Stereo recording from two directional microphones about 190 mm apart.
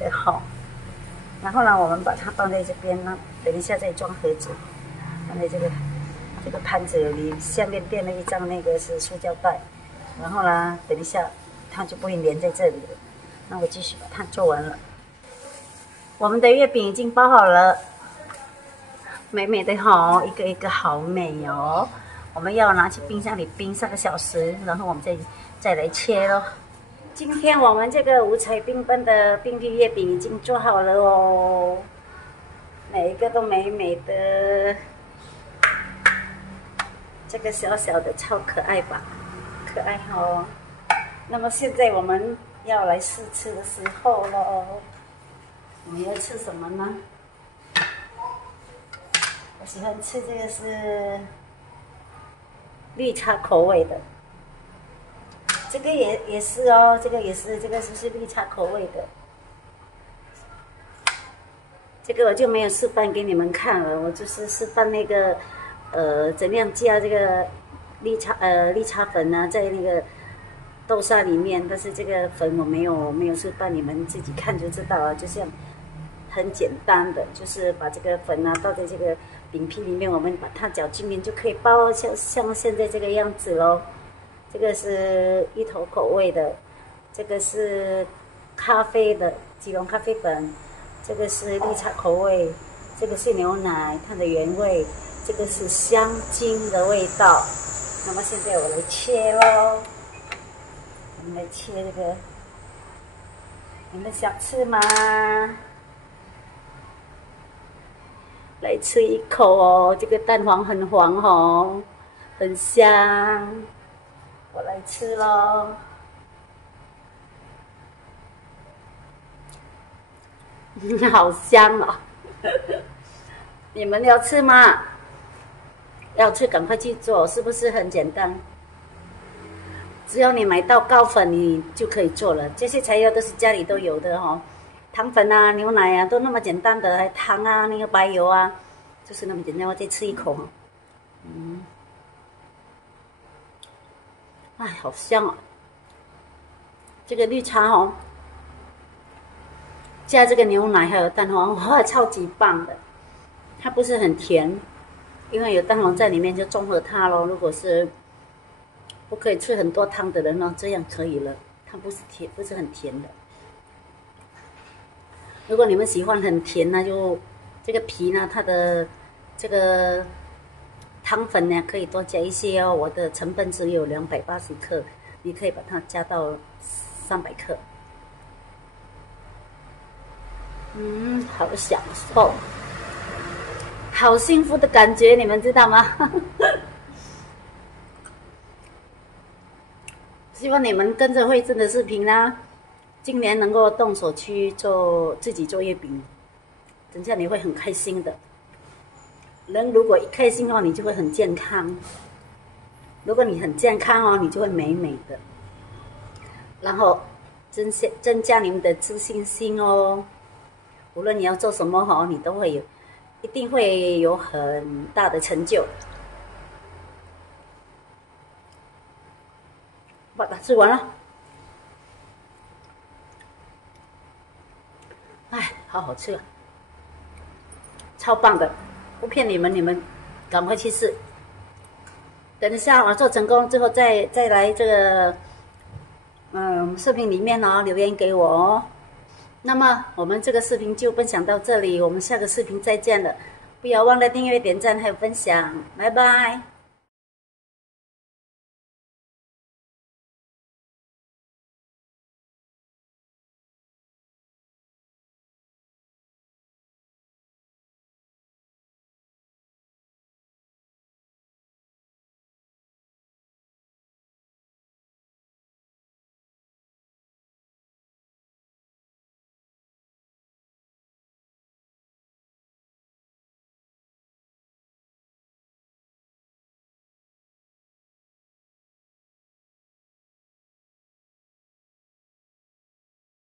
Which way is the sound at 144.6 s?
35° left (ahead or behind).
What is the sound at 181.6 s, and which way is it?
A woman's voice, 35° left (ahead or behind).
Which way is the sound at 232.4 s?
40° left (ahead or behind).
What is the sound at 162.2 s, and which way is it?
A woman's voice, 40° left (ahead or behind).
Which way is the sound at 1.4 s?
5° left (ahead or behind).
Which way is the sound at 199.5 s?
40° left (ahead or behind).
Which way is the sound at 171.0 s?
35° left (ahead or behind).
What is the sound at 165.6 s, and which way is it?
A woman's voice, 35° left (ahead or behind).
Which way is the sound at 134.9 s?
40° left (ahead or behind).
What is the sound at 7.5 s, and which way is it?
A woman's voice, centre (ahead or behind).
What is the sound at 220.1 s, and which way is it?
A woman's voice, 35° left (ahead or behind).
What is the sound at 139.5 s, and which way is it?
A woman's voice, 35° left (ahead or behind).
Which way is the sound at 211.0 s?
45° left (ahead or behind).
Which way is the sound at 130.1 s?
40° left (ahead or behind).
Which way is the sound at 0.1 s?
Centre (ahead or behind).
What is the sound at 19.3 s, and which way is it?
A woman's voice, 5° left (ahead or behind).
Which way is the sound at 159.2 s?
40° left (ahead or behind).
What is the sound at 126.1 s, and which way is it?
A woman's voice, 35° left (ahead or behind).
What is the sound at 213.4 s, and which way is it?
A woman's voice, 35° left (ahead or behind).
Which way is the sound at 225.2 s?
35° left (ahead or behind).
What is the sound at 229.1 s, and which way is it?
A woman's voice, 35° left (ahead or behind).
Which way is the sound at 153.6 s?
40° left (ahead or behind).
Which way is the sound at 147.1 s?
35° left (ahead or behind).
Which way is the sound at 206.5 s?
40° left (ahead or behind).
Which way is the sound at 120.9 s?
35° left (ahead or behind).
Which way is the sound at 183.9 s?
40° left (ahead or behind).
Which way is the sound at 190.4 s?
40° left (ahead or behind).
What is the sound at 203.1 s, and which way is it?
A woman's voice, 40° left (ahead or behind).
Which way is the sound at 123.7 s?
40° left (ahead or behind).